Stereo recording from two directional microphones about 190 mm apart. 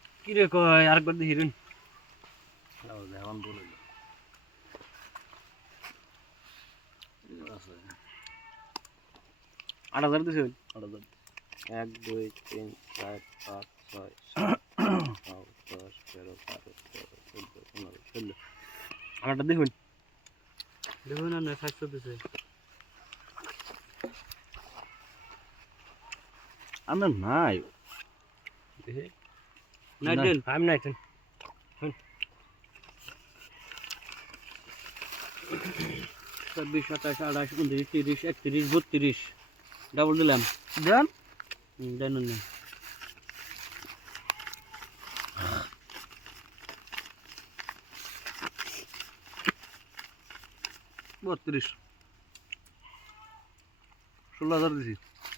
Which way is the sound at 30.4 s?
15° left (ahead or behind).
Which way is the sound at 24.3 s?
15° right (ahead or behind).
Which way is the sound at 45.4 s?
25° right (ahead or behind).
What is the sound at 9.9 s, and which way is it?
Speech, 10° left (ahead or behind).